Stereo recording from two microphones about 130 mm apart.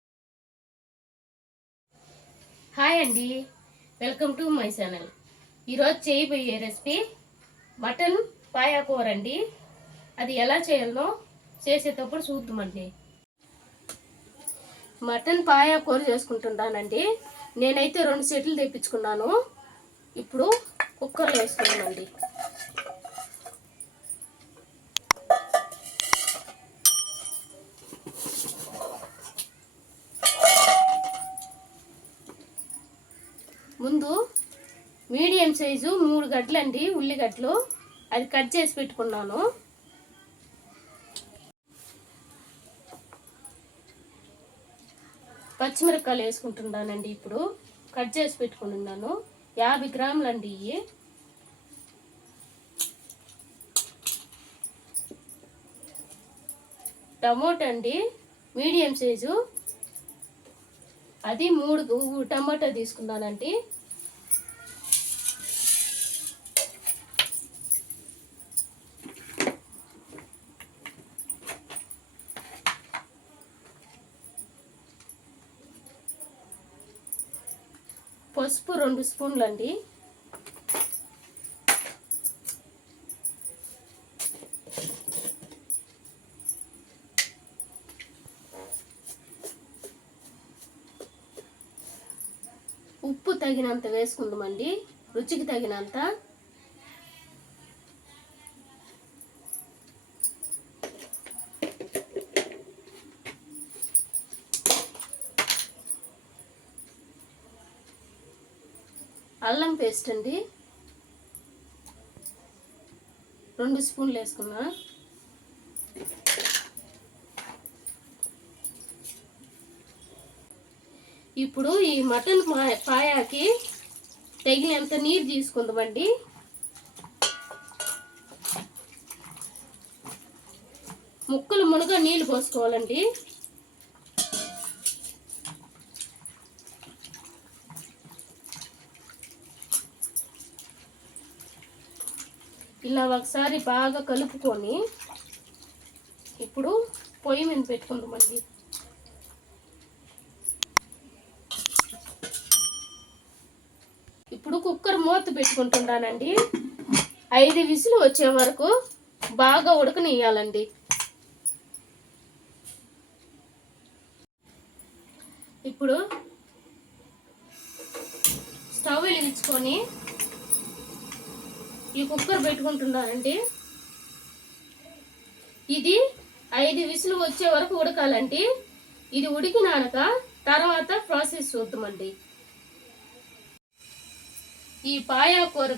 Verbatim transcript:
Hi అండి, welcome to my channel. ఈరోజు చేయబోయే రెసిపీ మటన్ పాయా కూర అండి. అది ఎలా చేయాలో చేసేటప్పుడు చూద్దామండి. మటన్ పాయా కూర చేసుకుంటున్నానండి. నేనైతే రెండు సెట్లు తెప్పించుకున్నాను. ఇప్పుడు కుక్కర్లో వేసుకున్నానండి. ముందు మీడియం సైజు మూడు గడ్డలండి ఉల్లిగడ్డలు, అది కట్ చేసి పెట్టుకున్నాను. పచ్చిమిరపకాయలు వేసుకుంటున్నానండి. ఇప్పుడు కట్ చేసి పెట్టుకున్నాను. యాభై గ్రాములు అండి ఇవి. టమోటా అండి మీడియం సైజు, అది మూడు టమాటా తీసుకున్నానండి. పసుపు రెండు స్పూన్లు అండి. ఉప్పు తగినంత వేసుకుందామండి, రుచికి తగినంత. అల్లం పేస్ట్ అండి రెండు స్పూన్లు వేసుకున్నా. ఇప్పుడు ఈ మటన్ పాయాకి తగినంత నీరు తీసుకుందామండి. ముక్కలు మునగ నీళ్ళు పోసుకోవాలండి. ఇలా ఒకసారి బాగా కలుపుకొని ఇప్పుడు పొయ్యి మీద పెట్టుకుందామండి. ఇప్పుడు కుక్కర్ మూత పెట్టుకుంటున్నానండి. ఐదు విసులు వచ్చే వరకు బాగా ఉడకనియాలండి. ఇప్పుడు స్టవ్ వెలిగించుకొని ఈ కుక్కర్ పెట్టుకుంటున్నానండి. ఇది ఐదు విసులు వచ్చే వరకు ఉడకాలండి. ఇది ఉడికినాక తర్వాత ప్రాసెస్ చూద్దామండి. ఈ పాయా కూర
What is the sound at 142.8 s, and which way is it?
Speech, 25° left (ahead or behind).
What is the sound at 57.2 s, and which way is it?
A woman's voice, 10° left (ahead or behind).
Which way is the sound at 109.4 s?
20° left (ahead or behind).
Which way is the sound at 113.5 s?
30° left (ahead or behind).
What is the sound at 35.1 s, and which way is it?
A woman's voice, 20° left (ahead or behind).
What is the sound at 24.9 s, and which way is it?
Music, centre (ahead or behind).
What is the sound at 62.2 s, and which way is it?
A woman's voice, 30° left (ahead or behind).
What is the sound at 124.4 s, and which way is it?
A woman's voice, 45° left (ahead or behind).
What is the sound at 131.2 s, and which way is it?
A woman's voice, 40° left (ahead or behind).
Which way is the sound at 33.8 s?
25° left (ahead or behind).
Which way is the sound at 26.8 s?
Centre (ahead or behind).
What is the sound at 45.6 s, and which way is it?
A woman's voice, 20° left (ahead or behind).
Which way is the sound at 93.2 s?
25° left (ahead or behind).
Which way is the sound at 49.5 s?
15° left (ahead or behind).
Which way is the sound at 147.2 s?
20° left (ahead or behind).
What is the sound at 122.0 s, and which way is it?
A woman's voice, 45° left (ahead or behind).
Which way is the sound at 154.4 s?
25° left (ahead or behind).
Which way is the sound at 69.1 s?
90° left.